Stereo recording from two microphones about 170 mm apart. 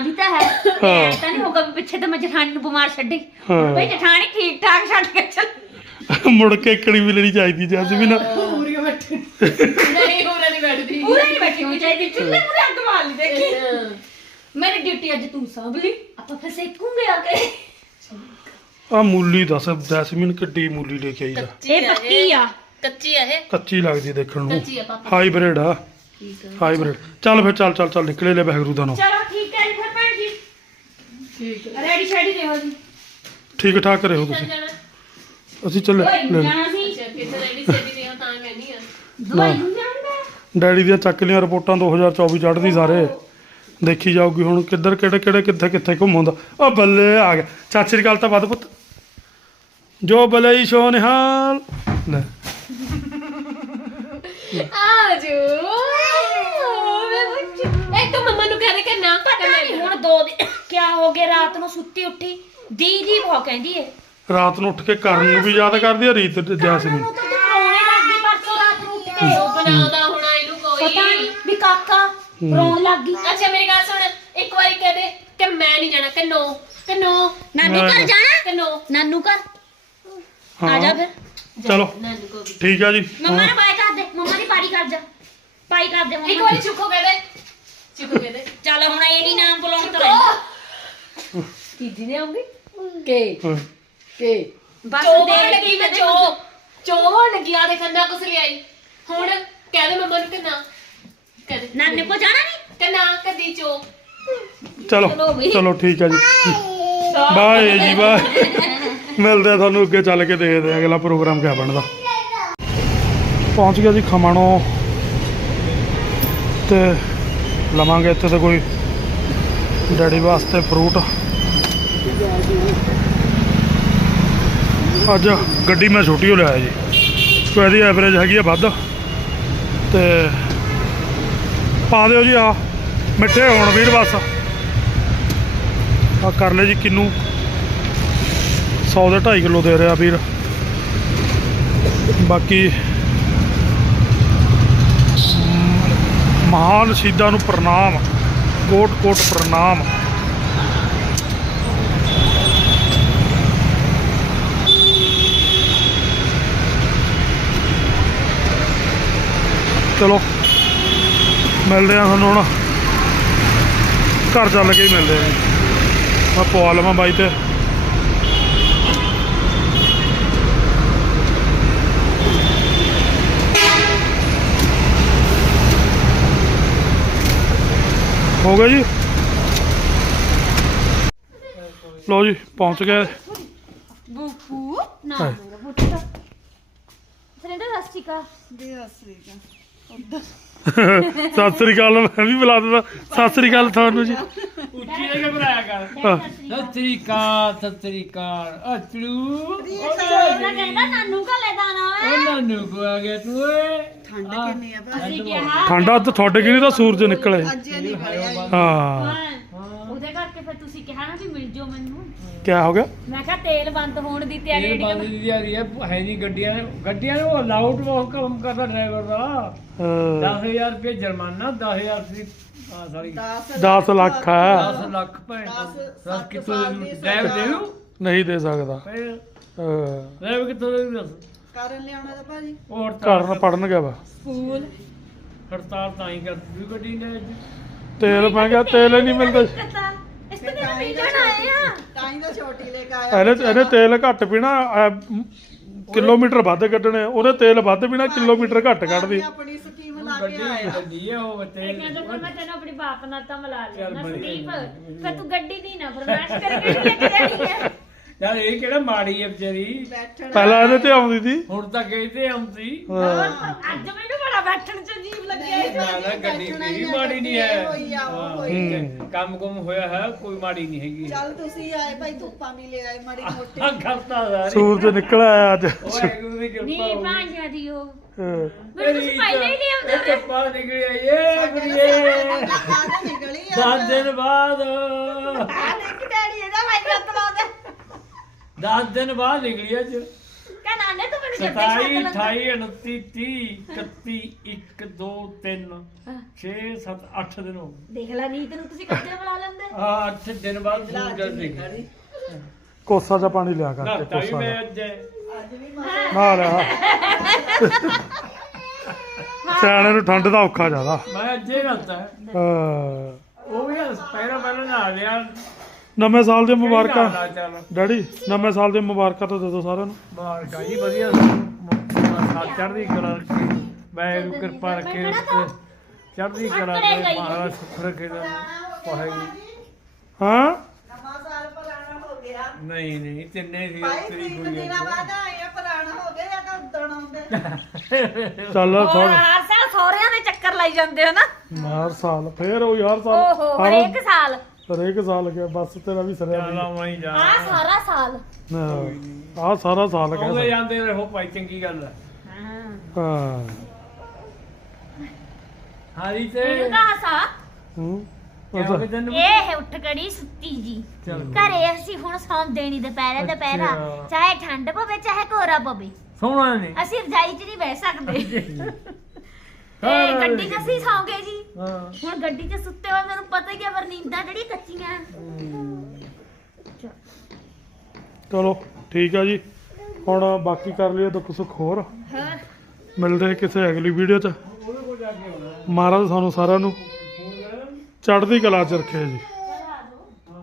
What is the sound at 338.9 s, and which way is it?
Speech, 40° right (ahead or behind).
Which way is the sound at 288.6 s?
15° left (ahead or behind).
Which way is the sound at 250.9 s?
30° right (ahead or behind).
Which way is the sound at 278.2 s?
15° left (ahead or behind).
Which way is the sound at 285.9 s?
Centre (ahead or behind).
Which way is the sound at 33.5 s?
10° left (ahead or behind).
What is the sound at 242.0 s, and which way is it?
A woman's voice, 25° left (ahead or behind).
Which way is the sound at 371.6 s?
15° left (ahead or behind).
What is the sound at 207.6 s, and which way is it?
Speech, 55° left (ahead or behind).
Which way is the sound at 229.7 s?
Centre (ahead or behind).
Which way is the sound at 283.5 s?
15° left (ahead or behind).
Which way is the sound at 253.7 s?
15° left (ahead or behind).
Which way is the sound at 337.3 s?
15° left (ahead or behind).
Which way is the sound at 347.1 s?
35° right (ahead or behind).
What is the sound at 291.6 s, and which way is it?
A man's voice, 15° left (ahead or behind).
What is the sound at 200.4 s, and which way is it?
Speech, 5° right (ahead or behind).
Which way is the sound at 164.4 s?
15° left (ahead or behind).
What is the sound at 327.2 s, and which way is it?
A man's voice, 15° left (ahead or behind).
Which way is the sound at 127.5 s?
10° left (ahead or behind).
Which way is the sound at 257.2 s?
15° right (ahead or behind).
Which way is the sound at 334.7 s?
5° left (ahead or behind).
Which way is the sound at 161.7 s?
15° left (ahead or behind).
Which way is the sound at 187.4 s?
5° right (ahead or behind).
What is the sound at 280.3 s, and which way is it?
A man's voice, 20° left (ahead or behind).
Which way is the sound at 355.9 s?
10° left (ahead or behind).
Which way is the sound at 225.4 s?
30° left (ahead or behind).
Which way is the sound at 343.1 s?
15° right (ahead or behind).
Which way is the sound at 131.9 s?
25° left (ahead or behind).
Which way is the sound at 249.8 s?
15° left (ahead or behind).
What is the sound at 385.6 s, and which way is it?
A woman's voice, centre (ahead or behind).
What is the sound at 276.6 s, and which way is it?
A woman's voice, 10° right (ahead or behind).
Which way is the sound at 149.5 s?
Centre (ahead or behind).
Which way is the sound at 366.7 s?
Centre (ahead or behind).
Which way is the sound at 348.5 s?
10° left (ahead or behind).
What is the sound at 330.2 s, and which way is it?
A man's voice, 5° left (ahead or behind).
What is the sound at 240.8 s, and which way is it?
A child's voice, 15° right (ahead or behind).